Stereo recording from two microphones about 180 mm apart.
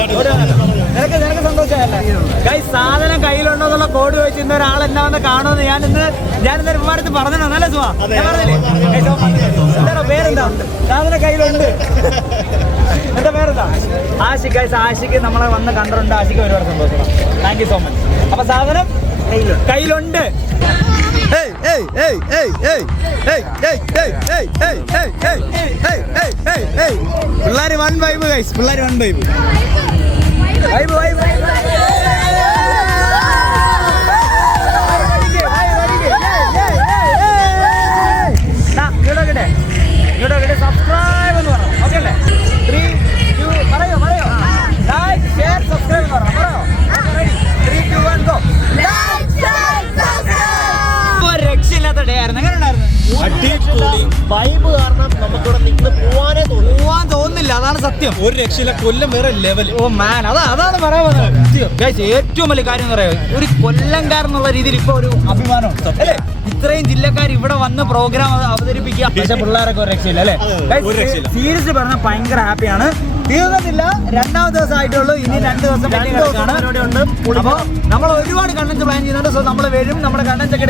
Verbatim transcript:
നിനക്ക് നിനക്ക് സന്തോഷമല്ലേ ഗൈസ്? സാധനം കയ്യിലുണ്ടോ എന്നുള്ള കോഡ് വെച്ചിരുന്ന ഒരാൾ എന്നാ വന്ന് കാണുമെന്ന് ഞാൻ ഇന്ന് ഞാൻ ഇന്ന് ഒരുപാടത്ത് പറഞ്ഞോ. നല്ല സുഖ ഞാൻ പറഞ്ഞില്ലേ? എന്താ പേരെന്താ? സാധനം കയ്യിലുണ്ട്. എന്താ പേരെന്താ? ആഷിഖ്. ഗൈസ് ആഷിഖ് നമ്മളെ വന്ന് കണ്ടിട്ടുണ്ട്. ആഷിഖ് ഒരുപാട് സന്തോഷം. Thank you so much. അപ്പൊ സാധനം കയ്യിലുണ്ട്. പിള്ളേര് വൺ വൈബ് ഗൈസ്. പിള്ളേര് one vibe vibe vibe ഇങ്ങോട്ടോട്ടെ ഇങ്ങോട്ടോട്ടെ subscribe എന്ന് പറഞ്ഞു. ഓക്കെ അല്ലേ? ത്രീ ടു പറയോ പറയോ ലൈക്ക് ഷെയർ സബ്സ്ക്രൈബ് എന്ന് പറഞ്ഞു. പറയോ? Ready? Three to one go. രക്ഷയില്ലാത്ത ഡേ ആയിരുന്നു. എങ്ങനെ ഉണ്ടായിരുന്നു? വൈബ് കാരണം നമുക്കിവിടെ നിന്ന് പോവാനേ തോന്നി പോവാൻ തോന്നുന്നില്ല. അതാണ് സത്യം. ഒരു രക്ഷയില്ല. കൊല്ലം വേറെ ലെവൽ. ഓ മാൻ, അതാ അതാണ് പറയാൻ വന്നത്. ഏറ്റവും വലിയ കാര്യം എന്ന് പറയാം, ഒരു കൊല്ലംകാരെന്നുള്ള രീതിയിൽ ഇപ്പൊ ഒരു അഭിമാനം അല്ലേ? ഇത്രയും ജില്ലക്കാർ ഇവിടെ വന്ന് പ്രോഗ്രാം അവതരിപ്പിക്കുക. പക്ഷെ പിള്ളേരൊക്കെ ഒരു രക്ഷയില്ല അല്ലേ? സീരിയസ്ലി പറഞ്ഞാൽ ഭയങ്കര ഹാപ്പിയാണ്. തീർന്നിട്ടില്ല, രണ്ടാമത്തെ ദിവസം ആയിട്ടുള്ളൂ. ഇനി രണ്ട് ദിവസം ഉണ്ട്. അപ്പൊ നമ്മൾ ഒരുപാട് കണ്ടന്റ് പ്ലാൻ ചെയ്യുന്നുണ്ട്. സോ നമ്മൾ വരും, നമ്മുടെ കണ്ടന്റ് ഒക്കെ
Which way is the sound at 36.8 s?
5° left (ahead or behind).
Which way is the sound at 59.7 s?
5° left (ahead or behind).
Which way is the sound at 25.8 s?
15° left (ahead or behind).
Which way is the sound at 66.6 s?
5° left (ahead or behind).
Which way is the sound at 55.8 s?
10° right (ahead or behind).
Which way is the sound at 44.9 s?
5° right (ahead or behind).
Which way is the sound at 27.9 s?
25° left (ahead or behind).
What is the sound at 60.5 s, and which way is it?
Speech, 10° left (ahead or behind).